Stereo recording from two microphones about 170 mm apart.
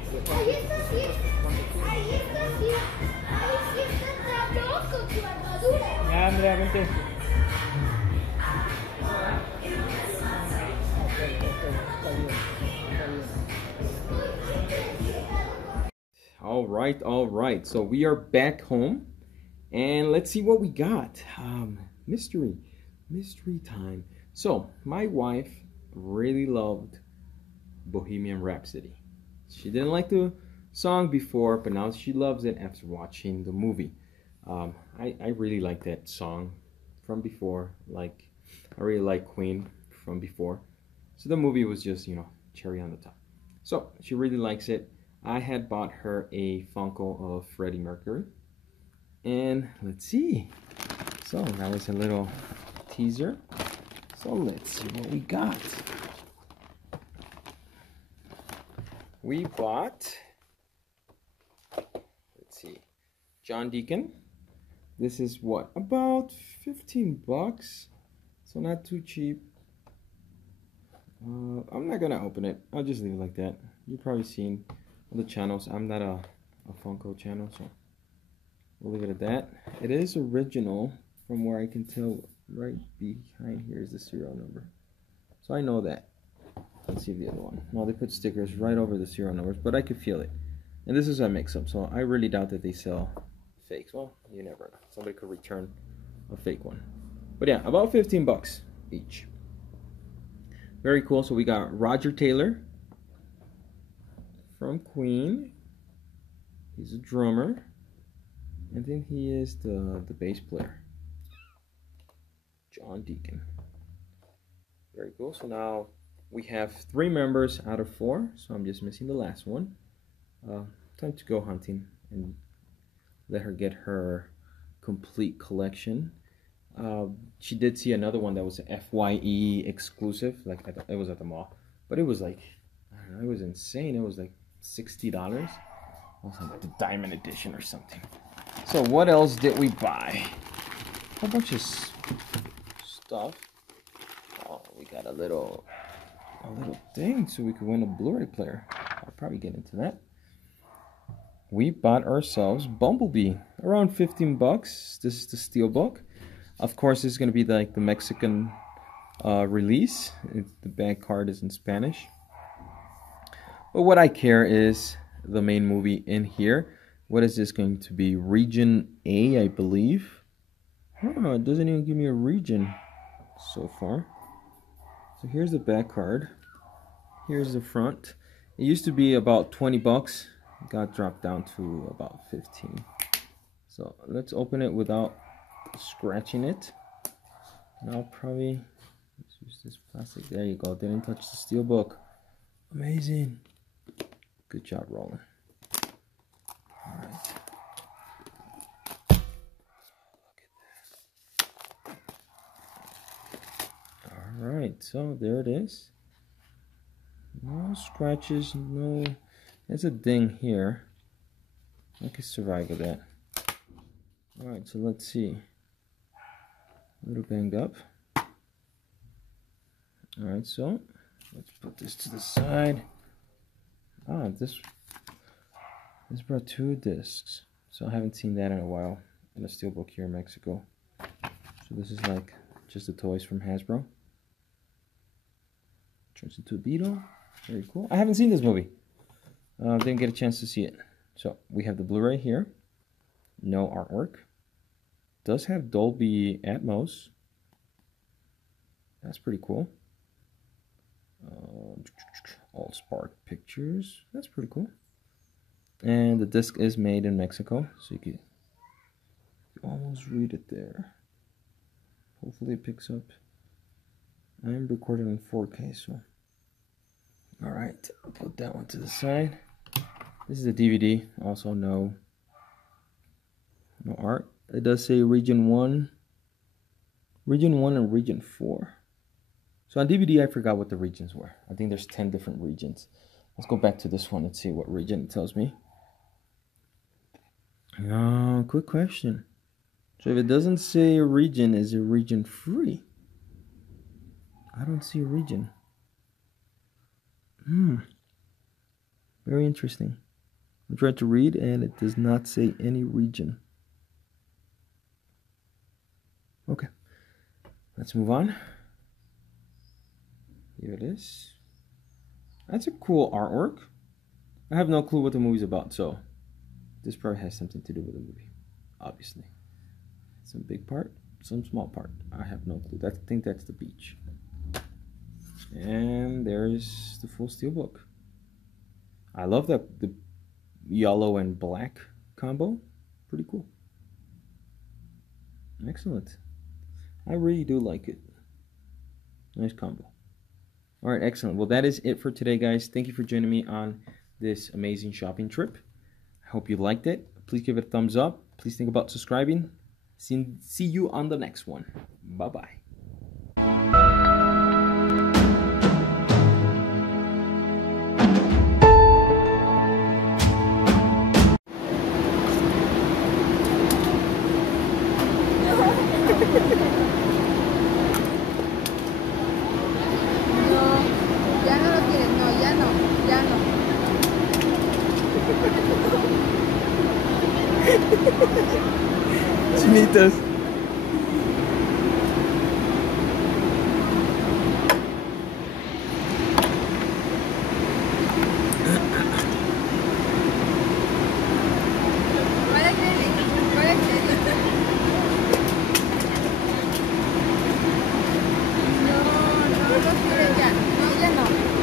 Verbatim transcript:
Ahí está, sí. Ahí está, sí. Ahí sí está Traploc con su armadura. Ya, Andrea, vente. All right, all right. So we are back home, and let's see what we got. Um, mystery, mystery time. So my wife really loved Bohemian Rhapsody. She didn't like the song before, but now she loves it after watching the movie. Um, I, I really like that song from before. Like, I really like Queen from before. So the movie was just, you know, cherry on the top. So she really likes it. I had bought her a Funko of Freddie Mercury. And let's see. So that was a little teaser. So let's see what we got. We bought, let's see, John Deacon. This is what, about fifteen bucks. So not too cheap. Uh, I'm not gonna open it. I'll just leave it like that. You've probably seen the channels. I'm not a, a Funko channel, so we'll leave it at that. It is original from where I can tell. Right behind here is the serial number, so I know that. Let's see the other one. No, they put stickers right over the serial numbers, but I could feel it. And this is a mix-up, so I really doubt that they sell fakes. Well, you never know. Somebody could return a fake one. But yeah, about fifteen bucks each. Very cool. So we got Roger Taylor from Queen. He's a drummer. And then he is the, the bass player. John Deacon. Very cool. So now we have three members out of four. So I'm just missing the last one. Uh, time to go hunting and let her get her complete collection. Uh, she did see another one that was an F Y E exclusive. Like at the, it was at the mall. But it was like, I don't know, it was insane. It was like sixty dollars. It was like the diamond edition or something. So what else did we buy? A whole bunch of stuff. Oh, we got a little, a little thing so we could win a Blu-ray player. I'll probably get into that. We bought ourselves Bumblebee, around fifteen bucks. This is the Steelbook. Of course, this is going to be the, like the Mexican uh, release. It, the back card is in Spanish. But what I care is the main movie in here. What is this going to be? Region A, I believe. Oh, it doesn't even give me a region so far. So here's the back card. Here's the front. It used to be about twenty bucks. It got dropped down to about fifteen. So let's open it without scratching it. And I'll probably let's use this plastic. There you go. Didn't touch the Steelbook. Amazing. Good job, Roland. All right. All right, so there it is. No scratches, no. There's a ding here. I can survive with that. All right, so let's see. A little banged up. All right, so let's put this to the side. Ah, this this brought two discs, so I haven't seen that in a while in a steelbook here in Mexico. So this is like just the toys from Hasbro. Turns into a beetle. Very cool. I haven't seen this movie. Uh, didn't get a chance to see it. So we have the Blu-ray here. No artwork. Does have Dolby Atmos. That's pretty cool. Uh, all Spark Pictures. That's pretty cool. And the disc is made in Mexico, so you can, you can almost read it there. Hopefully it picks up. I'm recording in four K, so. Alright, I'll put that one to the side. This is a D V D, also no, no art. It does say Region one, Region one and Region four. So on D V D I forgot what the regions were. I think there's ten different regions. Let's go back to this one and see what region it tells me. Oh, quick question. So if it doesn't say a region, is it region free? I don't see a region. Hmm. Very interesting. I tried to read and it does not say any region. Okay. Let's move on. Here it is. That's a cool artwork. I have no clue what the movie's about, so this probably has something to do with the movie. Obviously. Some big part, some small part. I have no clue. That, I think that's the beach. And there's the full steelbook. I love that the yellow and black combo. Pretty cool. Excellent. I really do like it. Nice combo. Alright, excellent. Well, that is it for today, guys. Thank you for joining me on this amazing shopping trip. I hope you liked it. Please give it a thumbs up. Please think about subscribing. See, see you on the next one. Bye-bye. Chinitas.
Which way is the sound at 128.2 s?
25° right (ahead or behind).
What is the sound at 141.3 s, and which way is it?
Speech, centre (ahead or behind).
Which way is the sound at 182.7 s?
20° right (ahead or behind).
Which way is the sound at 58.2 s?
5° right (ahead or behind).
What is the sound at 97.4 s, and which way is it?
Speech, 5° right (ahead or behind).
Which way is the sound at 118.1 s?
5° right (ahead or behind).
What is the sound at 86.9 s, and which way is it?
Speech, 25° right (ahead or behind).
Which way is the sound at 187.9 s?
10° right (ahead or behind).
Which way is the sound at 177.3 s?
Centre (ahead or behind).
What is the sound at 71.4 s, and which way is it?
Speech, 5° right (ahead or behind).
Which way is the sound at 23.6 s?
5° right (ahead or behind).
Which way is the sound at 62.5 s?
Centre (ahead or behind).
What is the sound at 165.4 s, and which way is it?
Speech, centre (ahead or behind).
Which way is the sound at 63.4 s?
Centre (ahead or behind).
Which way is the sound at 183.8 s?
5° right (ahead or behind).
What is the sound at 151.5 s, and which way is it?
Speech, centre (ahead or behind).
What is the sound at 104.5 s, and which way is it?
Speech, 5° right (ahead or behind).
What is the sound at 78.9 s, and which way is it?
Speech, 5° right (ahead or behind).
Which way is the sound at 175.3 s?
5° right (ahead or behind).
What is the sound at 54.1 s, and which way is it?
Crumpling, 10° right (ahead or behind).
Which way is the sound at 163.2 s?
Centre (ahead or behind).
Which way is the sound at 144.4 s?
Centre (ahead or behind).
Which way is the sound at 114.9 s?
5° right (ahead or behind).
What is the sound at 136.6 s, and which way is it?
Speech, 30° right (ahead or behind).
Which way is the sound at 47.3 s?
Centre (ahead or behind).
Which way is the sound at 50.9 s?
5° right (ahead or behind).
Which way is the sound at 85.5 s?
5° right (ahead or behind).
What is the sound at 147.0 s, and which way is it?
Speech, 10° right (ahead or behind).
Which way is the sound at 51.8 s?
Centre (ahead or behind).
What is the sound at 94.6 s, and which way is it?
Speech, 5° right (ahead or behind).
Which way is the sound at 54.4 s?
30° right (ahead or behind).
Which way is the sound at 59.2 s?
Centre (ahead or behind).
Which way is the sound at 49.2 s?
5° right (ahead or behind).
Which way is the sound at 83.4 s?
5° right (ahead or behind).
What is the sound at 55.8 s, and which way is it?
Breaking, 5° right (ahead or behind).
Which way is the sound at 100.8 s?
5° right (ahead or behind).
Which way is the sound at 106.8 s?
5° right (ahead or behind).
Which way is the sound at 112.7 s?
5° right (ahead or behind).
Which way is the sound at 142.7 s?
Centre (ahead or behind).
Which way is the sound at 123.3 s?
5° right (ahead or behind).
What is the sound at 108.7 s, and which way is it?
Speech, 5° right (ahead or behind).